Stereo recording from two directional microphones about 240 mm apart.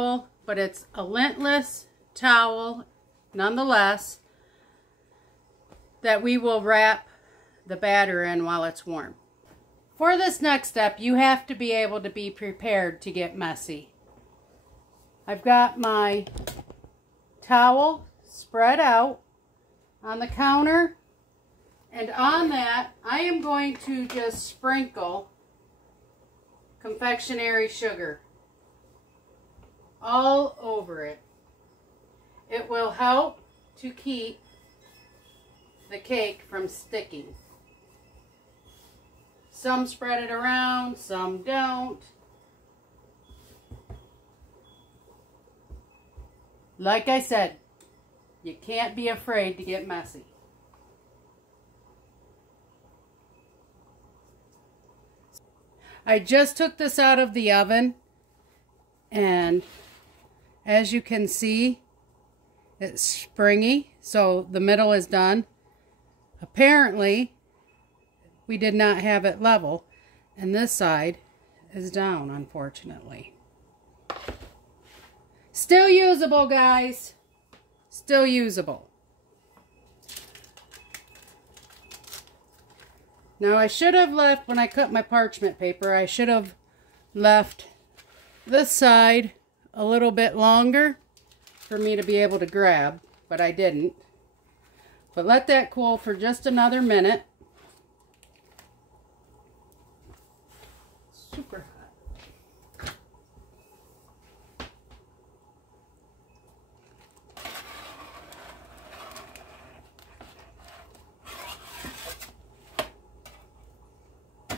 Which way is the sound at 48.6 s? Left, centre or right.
Centre.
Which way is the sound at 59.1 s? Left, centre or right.
Right.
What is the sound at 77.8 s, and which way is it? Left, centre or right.
A woman's voice, right.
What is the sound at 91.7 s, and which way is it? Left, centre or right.
Speech, right.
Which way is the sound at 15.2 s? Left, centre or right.
Centre.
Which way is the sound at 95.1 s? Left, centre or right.
Right.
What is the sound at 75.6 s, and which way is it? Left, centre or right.
Speech, right.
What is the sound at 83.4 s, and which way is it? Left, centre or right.
Speech, right.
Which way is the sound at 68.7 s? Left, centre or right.
Right.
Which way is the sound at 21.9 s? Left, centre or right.
Centre.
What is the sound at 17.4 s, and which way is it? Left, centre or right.
A woman's voice, centre.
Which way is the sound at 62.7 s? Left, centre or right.
Right.